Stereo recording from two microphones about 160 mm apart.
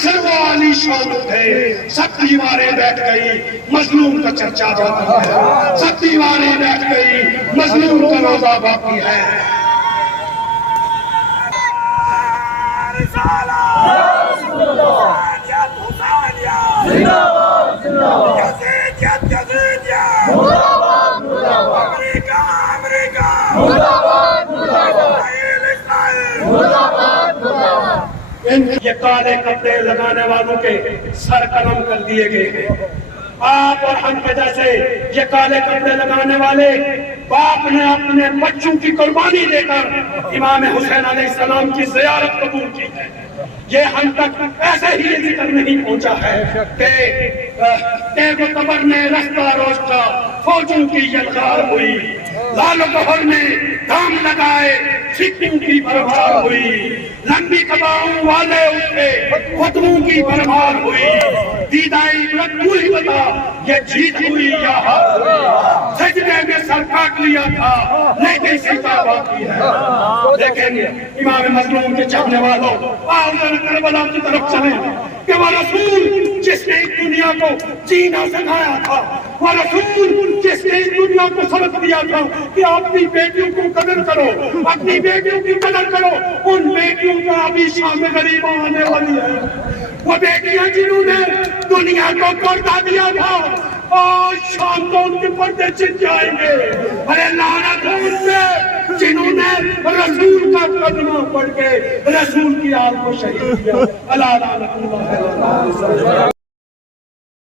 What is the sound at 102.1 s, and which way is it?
A man's voice, 50° right (ahead or behind).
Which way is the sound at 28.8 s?
50° right (ahead or behind).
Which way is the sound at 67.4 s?
50° right (ahead or behind).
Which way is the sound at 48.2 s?
45° right (ahead or behind).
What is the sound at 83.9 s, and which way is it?
A man's voice, 50° right (ahead or behind).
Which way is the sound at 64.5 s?
50° right (ahead or behind).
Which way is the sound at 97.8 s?
50° right (ahead or behind).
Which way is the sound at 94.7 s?
50° right (ahead or behind).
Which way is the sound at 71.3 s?
50° right (ahead or behind).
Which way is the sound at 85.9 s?
50° right (ahead or behind).